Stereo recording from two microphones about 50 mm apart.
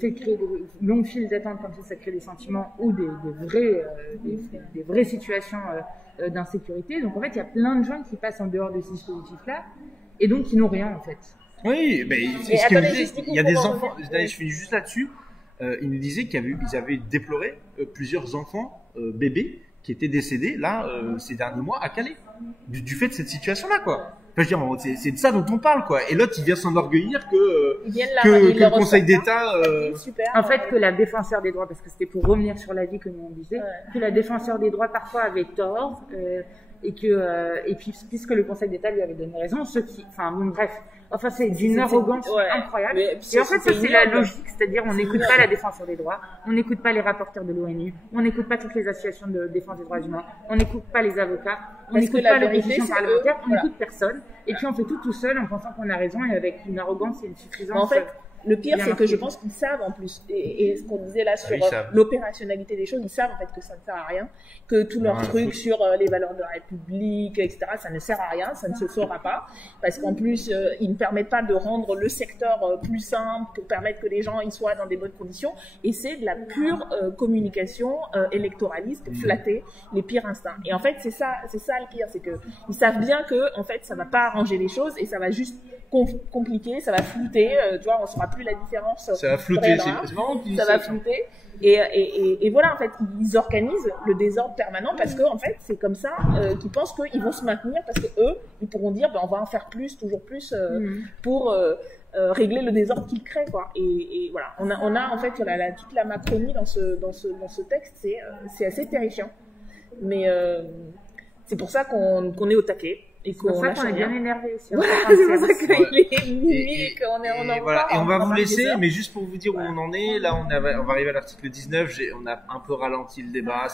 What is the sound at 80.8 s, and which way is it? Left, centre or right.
A woman's voice, centre.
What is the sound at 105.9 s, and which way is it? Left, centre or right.
Speech, right.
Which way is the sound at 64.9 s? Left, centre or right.
Centre.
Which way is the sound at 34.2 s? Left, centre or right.
Centre.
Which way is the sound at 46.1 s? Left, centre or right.
Centre.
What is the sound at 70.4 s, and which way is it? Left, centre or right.
A woman's voice, centre.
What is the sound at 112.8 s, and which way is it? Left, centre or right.
Speech, right.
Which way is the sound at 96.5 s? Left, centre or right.
Right.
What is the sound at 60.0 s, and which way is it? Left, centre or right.
A woman's voice, right.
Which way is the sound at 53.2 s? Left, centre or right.
Centre.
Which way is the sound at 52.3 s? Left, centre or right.
Right.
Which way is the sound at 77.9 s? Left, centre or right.
Right.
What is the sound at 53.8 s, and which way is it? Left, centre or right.
A man's voice, left.